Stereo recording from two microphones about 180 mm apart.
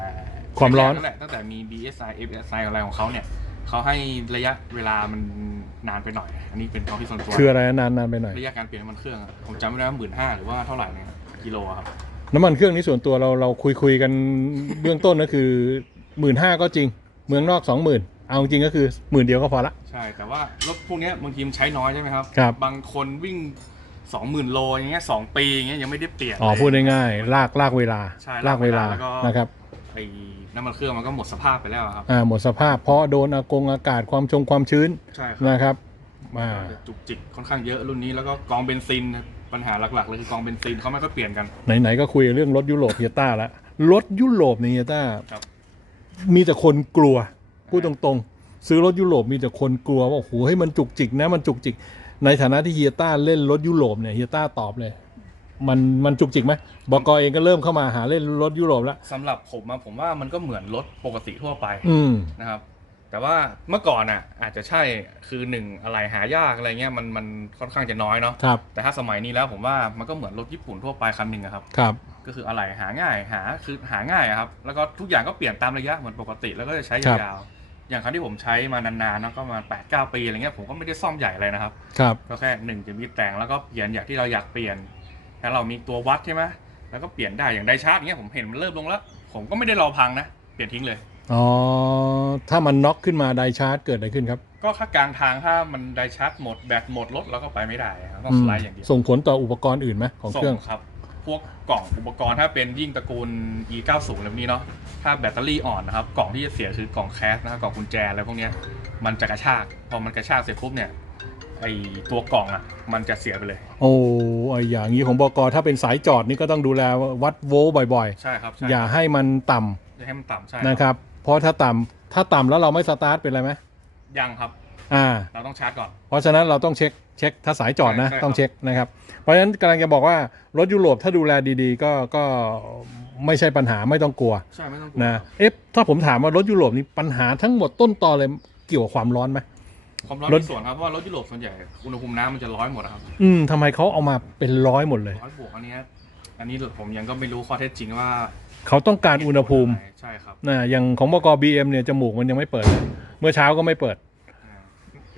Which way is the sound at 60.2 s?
25° right (ahead or behind).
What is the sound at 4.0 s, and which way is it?
Speech, 60° right (ahead or behind).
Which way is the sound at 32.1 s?
20° left (ahead or behind).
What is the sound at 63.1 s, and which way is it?
Speech, 35° right (ahead or behind).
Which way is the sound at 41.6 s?
20° left (ahead or behind).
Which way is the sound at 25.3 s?
Centre (ahead or behind).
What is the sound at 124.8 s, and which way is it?
Speech, 20° left (ahead or behind).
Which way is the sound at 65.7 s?
55° right (ahead or behind).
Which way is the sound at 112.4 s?
40° right (ahead or behind).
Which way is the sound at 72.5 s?
35° right (ahead or behind).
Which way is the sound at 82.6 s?
40° right (ahead or behind).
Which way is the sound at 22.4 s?
15° left (ahead or behind).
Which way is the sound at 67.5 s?
40° right (ahead or behind).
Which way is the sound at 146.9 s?
40° right (ahead or behind).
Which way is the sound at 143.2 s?
5° left (ahead or behind).